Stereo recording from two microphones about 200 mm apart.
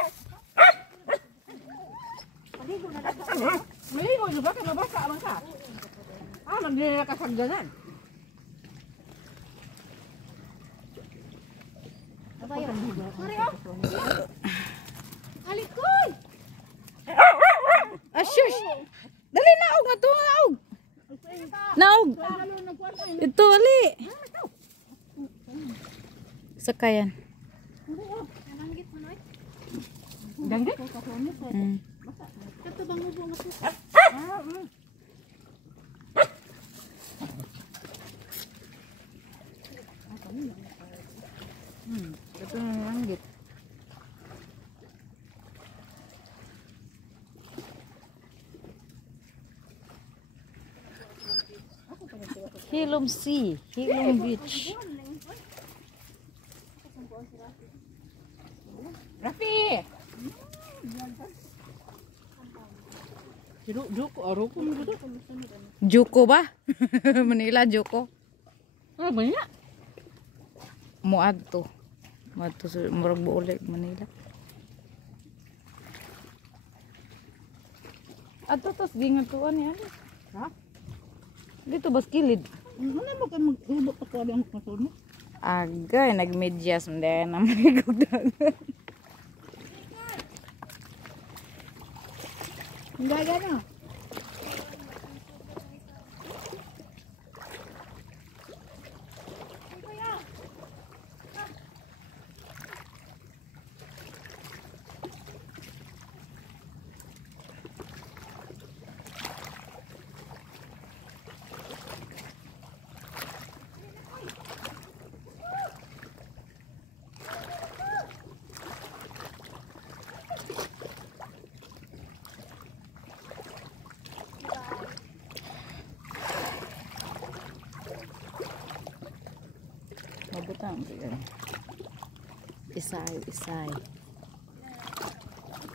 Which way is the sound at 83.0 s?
20° right (ahead or behind).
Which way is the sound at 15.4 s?
25° left (ahead or behind).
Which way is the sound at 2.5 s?
5° left (ahead or behind).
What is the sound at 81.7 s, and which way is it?
Speech, 45° left (ahead or behind).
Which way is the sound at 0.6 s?
55° left (ahead or behind).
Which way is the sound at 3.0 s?
20° left (ahead or behind).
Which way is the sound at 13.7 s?
55° left (ahead or behind).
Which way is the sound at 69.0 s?
25° right (ahead or behind).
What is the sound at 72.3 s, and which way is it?
Speech, 65° left (ahead or behind).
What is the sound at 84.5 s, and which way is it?
Speech, 25° right (ahead or behind).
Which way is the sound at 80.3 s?
15° left (ahead or behind).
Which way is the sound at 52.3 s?
10° left (ahead or behind).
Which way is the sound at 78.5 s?
55° left (ahead or behind).